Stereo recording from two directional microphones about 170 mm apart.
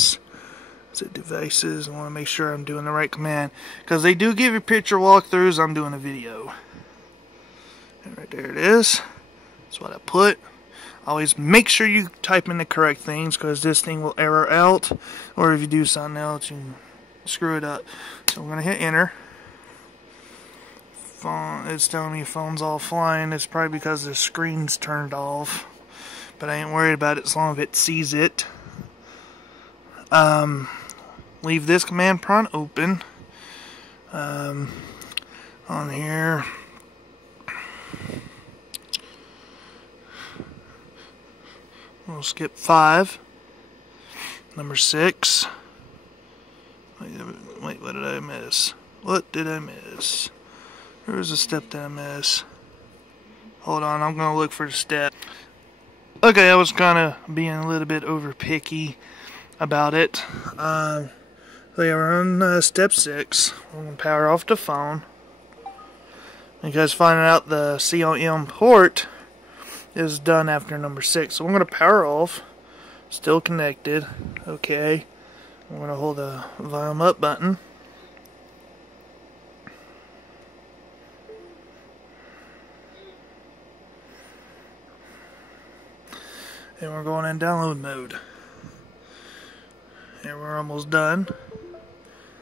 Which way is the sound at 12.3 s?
5° left (ahead or behind).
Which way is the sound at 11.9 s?
10° right (ahead or behind).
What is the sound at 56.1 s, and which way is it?
Speech, centre (ahead or behind).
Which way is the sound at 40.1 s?
5° right (ahead or behind).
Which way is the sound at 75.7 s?
5° right (ahead or behind).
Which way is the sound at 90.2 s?
Centre (ahead or behind).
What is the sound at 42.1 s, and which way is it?
Speech, 5° right (ahead or behind).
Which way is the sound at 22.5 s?
Centre (ahead or behind).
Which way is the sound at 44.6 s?
5° left (ahead or behind).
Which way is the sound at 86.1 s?
5° right (ahead or behind).